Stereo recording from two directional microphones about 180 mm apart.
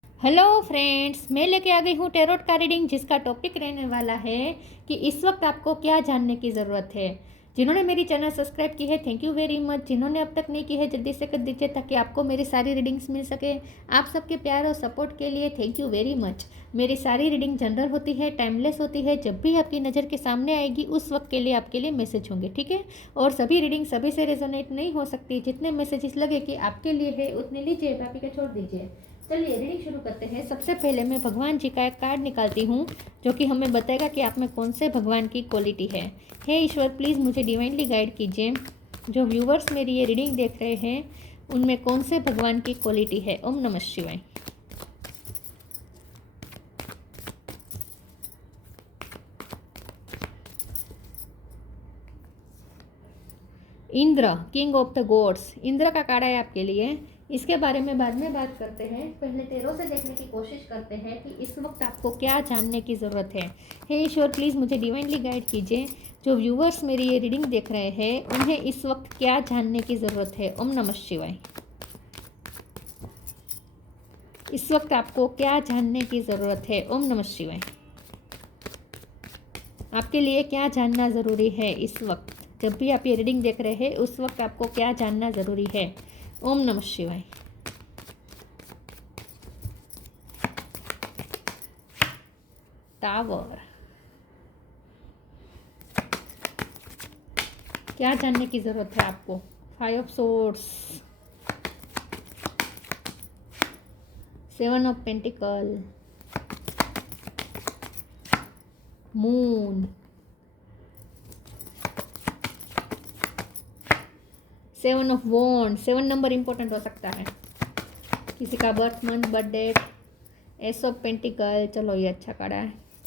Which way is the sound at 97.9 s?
40° left (ahead or behind).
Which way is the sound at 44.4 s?
25° left (ahead or behind).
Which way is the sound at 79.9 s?
40° left (ahead or behind).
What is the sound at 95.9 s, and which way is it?
Chopping, 10° left (ahead or behind).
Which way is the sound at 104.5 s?
35° left (ahead or behind).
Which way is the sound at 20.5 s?
40° left (ahead or behind).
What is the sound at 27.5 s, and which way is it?
A woman's voice, 60° left (ahead or behind).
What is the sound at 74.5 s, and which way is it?
Speech, 35° left (ahead or behind).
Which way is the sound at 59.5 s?
65° left (ahead or behind).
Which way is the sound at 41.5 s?
40° left (ahead or behind).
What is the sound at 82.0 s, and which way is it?
Speech, 40° left (ahead or behind).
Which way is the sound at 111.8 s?
15° left (ahead or behind).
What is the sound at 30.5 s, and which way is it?
A woman's voice, 40° left (ahead or behind).